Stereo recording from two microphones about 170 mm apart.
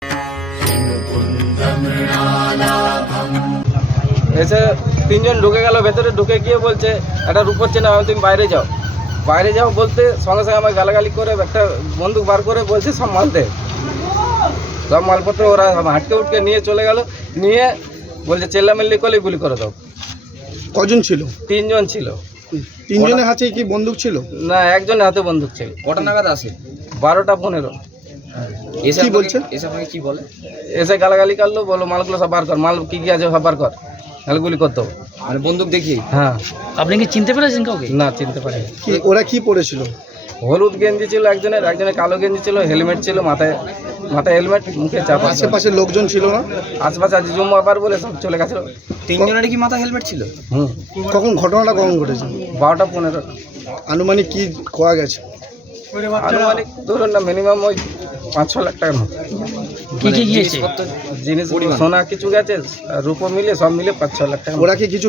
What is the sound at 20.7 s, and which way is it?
Speech, 40° right (ahead or behind).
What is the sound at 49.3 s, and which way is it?
A man's voice, 70° right (ahead or behind).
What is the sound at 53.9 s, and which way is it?
A man's voice, 40° right (ahead or behind).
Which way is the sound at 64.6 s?
35° right (ahead or behind).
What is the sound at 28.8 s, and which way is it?
Speech, 65° right (ahead or behind).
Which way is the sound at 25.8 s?
65° right (ahead or behind).